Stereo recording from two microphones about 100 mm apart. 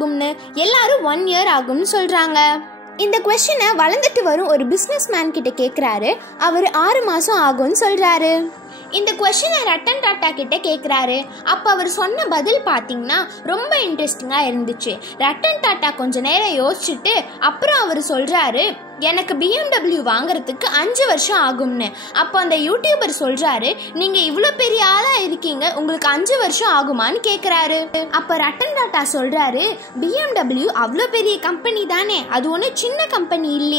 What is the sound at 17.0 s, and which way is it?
A woman's voice, 45° left (ahead or behind).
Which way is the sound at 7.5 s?
25° left (ahead or behind).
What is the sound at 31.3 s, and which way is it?
A woman's voice, 45° left (ahead or behind).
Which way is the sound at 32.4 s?
35° left (ahead or behind).